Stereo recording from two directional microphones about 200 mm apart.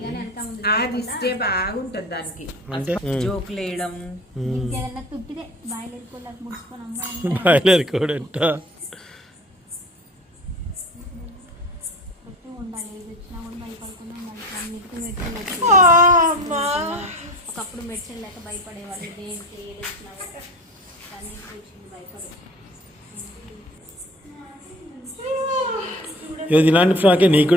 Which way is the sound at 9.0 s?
5° left (ahead or behind).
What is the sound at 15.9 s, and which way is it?
Child singing, 40° right (ahead or behind).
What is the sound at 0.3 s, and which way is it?
A woman's voice, 50° left (ahead or behind).